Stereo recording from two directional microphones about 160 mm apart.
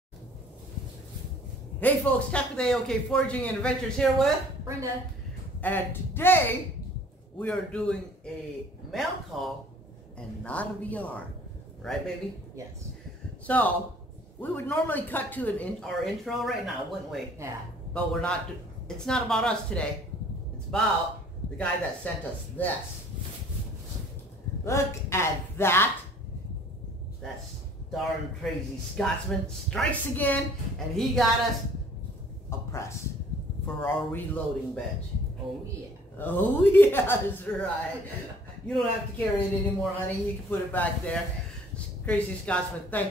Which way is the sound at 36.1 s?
10° left (ahead or behind).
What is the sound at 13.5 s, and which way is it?
Speech, 10° left (ahead or behind).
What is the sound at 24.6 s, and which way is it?
Speech, 15° left (ahead or behind).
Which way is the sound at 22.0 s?
10° left (ahead or behind).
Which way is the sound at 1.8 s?
10° left (ahead or behind).